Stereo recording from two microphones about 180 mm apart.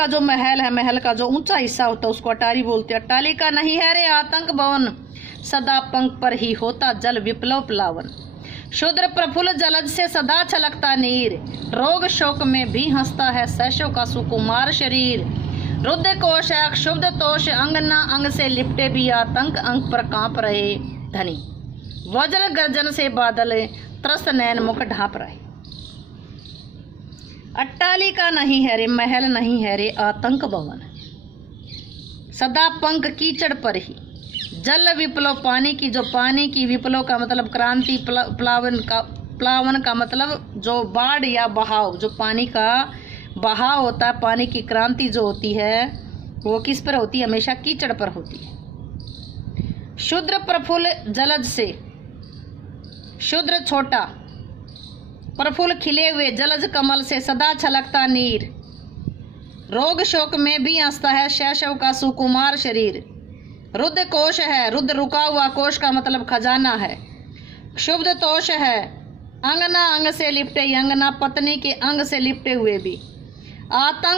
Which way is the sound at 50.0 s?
10° left (ahead or behind).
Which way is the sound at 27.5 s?
15° left (ahead or behind).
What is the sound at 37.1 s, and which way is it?
Speech, 10° left (ahead or behind).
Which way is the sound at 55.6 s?
10° left (ahead or behind).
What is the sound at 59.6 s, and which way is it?
A woman's voice, 15° left (ahead or behind).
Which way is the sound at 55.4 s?
15° left (ahead or behind).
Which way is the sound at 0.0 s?
10° left (ahead or behind).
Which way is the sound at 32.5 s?
10° left (ahead or behind).